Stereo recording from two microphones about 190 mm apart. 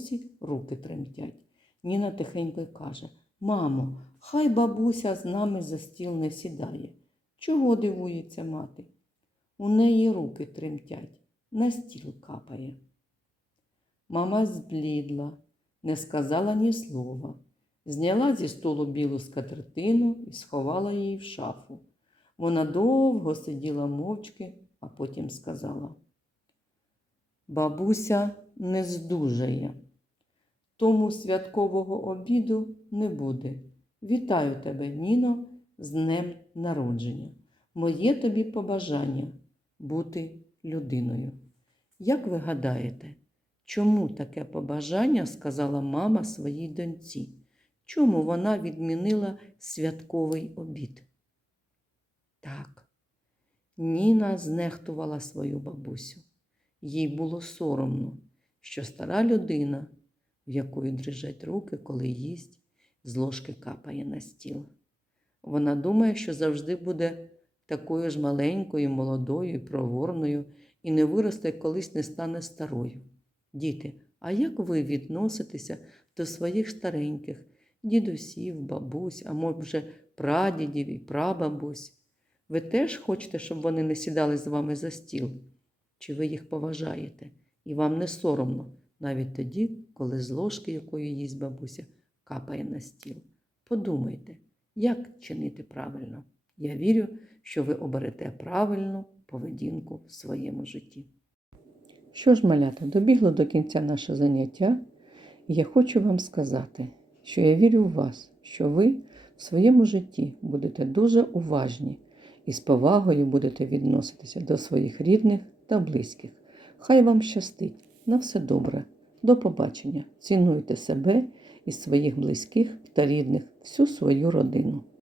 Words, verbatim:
руки тремтять. Ніна тихенько й каже: «Мамо, хай бабуся з нами за стіл не сідає». «Чого?» – дивується мати. «У неї руки тремтять, на стіл капає». Мама зблідла, не сказала ні слова. Зняла зі столу білу скатертину і сховала її в шафу. Вона довго сиділа мовчки, а потім сказала: «Бабуся не здужає. Тому святкового обіду не буде. Вітаю тебе, Ніно, з днем народження. Моє тобі побажання – бути людиною». Як ви гадаєте, чому таке побажання сказала мама своїй доньці? Чому вона відмінила святковий обід? Так, Ніна знехтувала свою бабусю. Їй було соромно, що стара людина, в якої дрижать руки, коли їсть, з ложки капає на стіл. Вона думає, що завжди буде такою ж маленькою, молодою і проворною, і не виросте, колись не стане старою. Діти, а як ви відноситеся до своїх стареньких дідусів, бабусь, а може прадідів і прабабусь? Ви теж хочете, щоб вони не сідали з вами за стіл? Чи ви їх поважаєте? І вам не соромно, навіть тоді, коли з ложки, якою їсть бабуся, капає на стіл? Подумайте, як чинити правильно. Я вірю, що ви оберете правильну поведінку в своєму житті. Що ж, малята, добігло до кінця наше заняття. І я хочу вам сказати, що я вірю в вас, що ви в своєму житті будете дуже уважні і з повагою будете відноситися до своїх рідних та близьких. Хай вам щастить. На все добре. До побачення. Цінуйте себе і своїх близьких та рідних, всю свою родину.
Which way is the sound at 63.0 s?
5° left (ahead or behind).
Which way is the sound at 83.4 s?
5° left (ahead or behind).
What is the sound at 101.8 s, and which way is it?
A woman's voice, 20° right (ahead or behind).